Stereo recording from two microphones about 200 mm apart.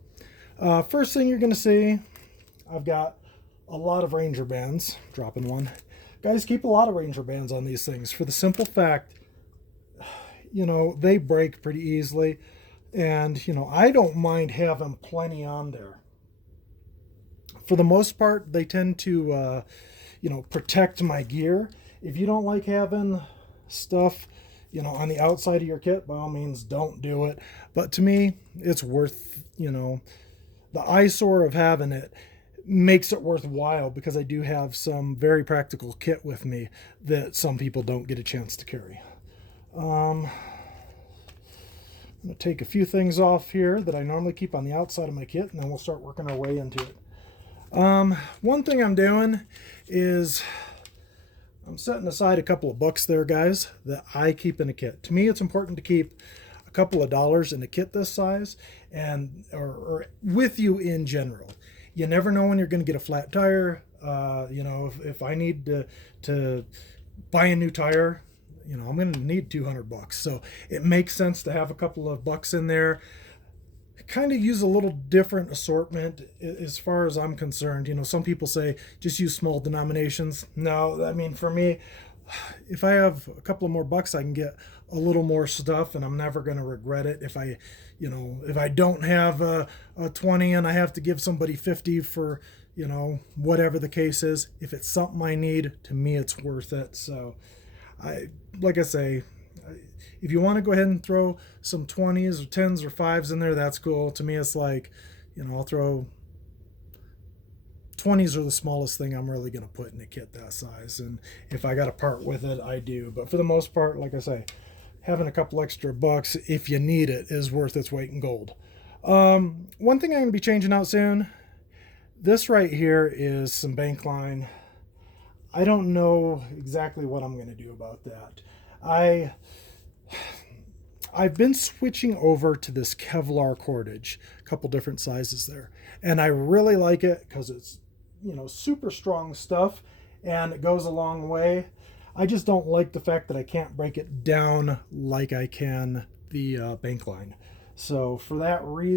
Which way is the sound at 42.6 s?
50° left (ahead or behind).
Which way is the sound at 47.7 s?
55° left (ahead or behind).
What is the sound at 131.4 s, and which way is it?
Speech, 50° left (ahead or behind).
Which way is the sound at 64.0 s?
60° left (ahead or behind).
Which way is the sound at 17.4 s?
45° left (ahead or behind).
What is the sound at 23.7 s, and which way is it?
Speech, 45° left (ahead or behind).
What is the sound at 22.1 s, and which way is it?
Speech, 35° left (ahead or behind).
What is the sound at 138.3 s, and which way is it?
Speech, 30° left (ahead or behind).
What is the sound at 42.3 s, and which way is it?
Speech, 50° left (ahead or behind).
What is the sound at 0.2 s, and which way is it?
Speech, 55° left (ahead or behind).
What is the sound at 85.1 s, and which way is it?
Speech, 55° left (ahead or behind).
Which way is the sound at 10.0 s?
35° left (ahead or behind).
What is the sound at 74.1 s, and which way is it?
Speech, 60° left (ahead or behind).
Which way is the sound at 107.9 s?
55° left (ahead or behind).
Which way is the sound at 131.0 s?
50° left (ahead or behind).